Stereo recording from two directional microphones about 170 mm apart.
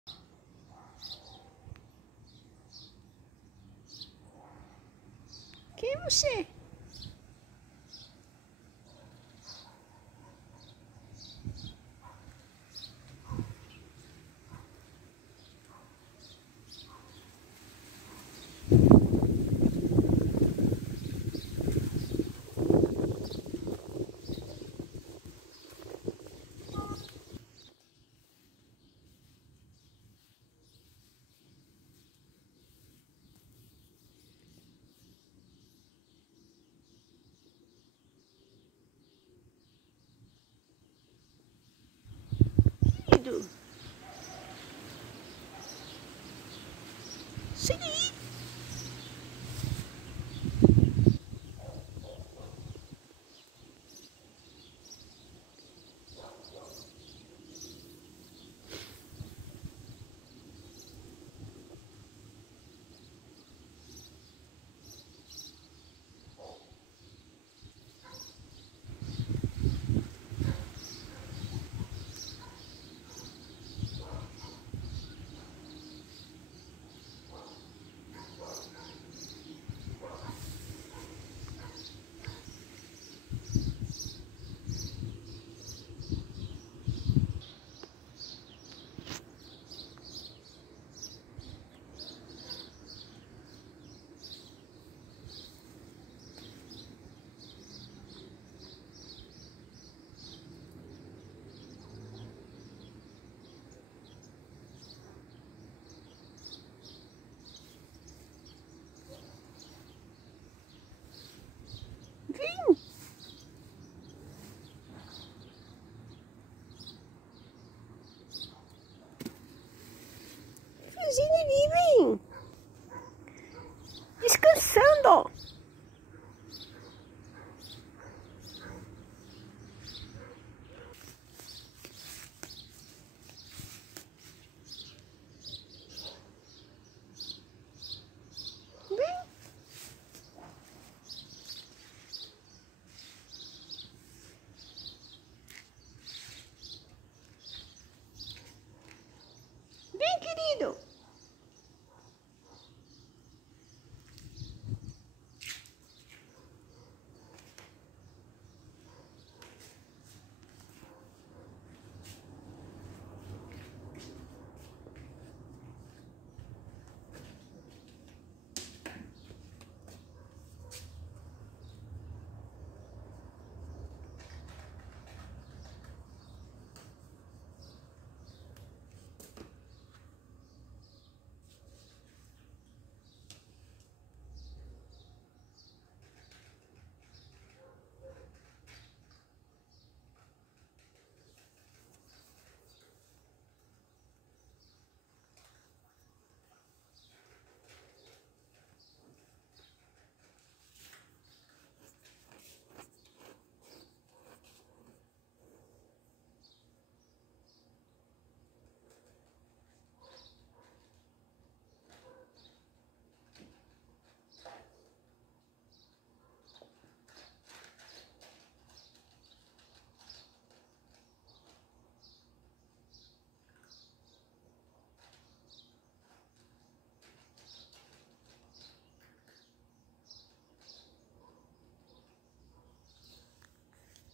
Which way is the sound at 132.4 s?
45° right (ahead or behind).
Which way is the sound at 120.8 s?
25° left (ahead or behind).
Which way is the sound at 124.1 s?
10° left (ahead or behind).